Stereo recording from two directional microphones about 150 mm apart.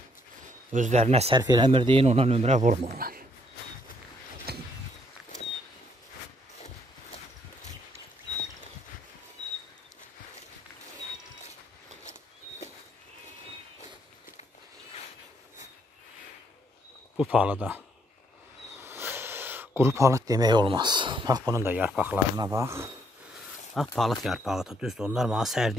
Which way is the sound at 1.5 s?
35° right (ahead or behind).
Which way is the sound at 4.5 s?
90° right.